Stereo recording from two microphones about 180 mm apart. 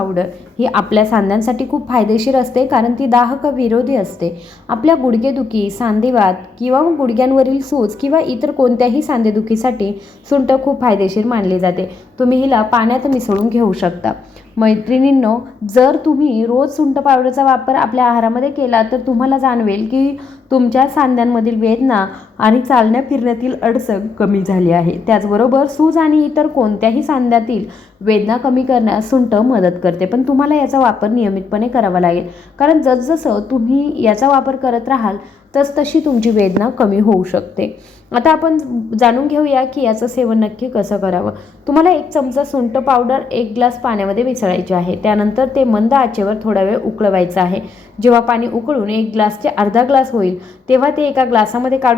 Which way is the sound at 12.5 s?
25° right (ahead or behind).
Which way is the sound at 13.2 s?
10° right (ahead or behind).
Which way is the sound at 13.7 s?
Centre (ahead or behind).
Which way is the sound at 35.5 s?
10° left (ahead or behind).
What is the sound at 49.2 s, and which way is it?
A woman's voice, 10° right (ahead or behind).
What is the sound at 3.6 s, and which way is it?
A woman's voice, centre (ahead or behind).